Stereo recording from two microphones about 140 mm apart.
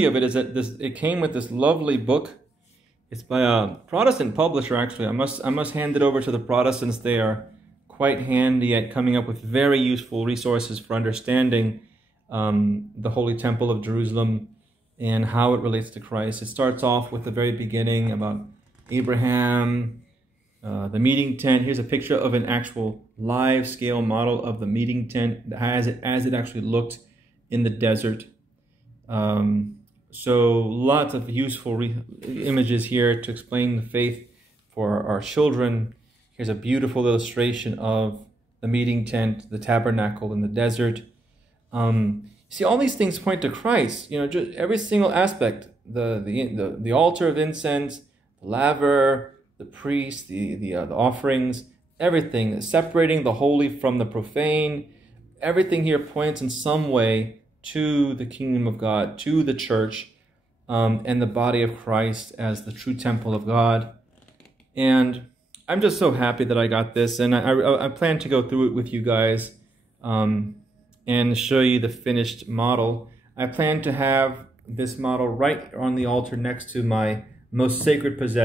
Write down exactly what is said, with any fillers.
of it is that this it came with this lovely book. It's by a Protestant publisher, actually. I must I must hand it over to the Protestants. They are quite handy at coming up with very useful resources for understanding um, the Holy Temple of Jerusalem and how it relates to Christ. It starts off with the very beginning about Abraham, uh, the meeting tent. Here's a picture of an actual live scale model of the meeting tent as it, as it actually looked in the desert. Um, so lots of useful re images here to explain the faith for our children. Here's a beautiful illustration of the meeting tent, the tabernacle in the desert. Um, see, all these things point to Christ. You know, just every single aspect: the the the, the altar of incense, the laver, the priest, the the, uh, the offerings, everything separating the holy from the profane. Everything here points in some way to the kingdom of God, to the church, um, and the body of Christ as the true temple of God. And I'm just so happy that I got this, and I, I, I plan to go through it with you guys um, and show you the finished model. I plan to have this model right on the altar next to my most sacred possession.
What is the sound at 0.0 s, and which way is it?
Speech, 10° right (ahead or behind).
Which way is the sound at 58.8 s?
10° right (ahead or behind).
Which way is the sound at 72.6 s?
15° right (ahead or behind).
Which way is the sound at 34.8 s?
Centre (ahead or behind).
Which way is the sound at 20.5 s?
15° right (ahead or behind).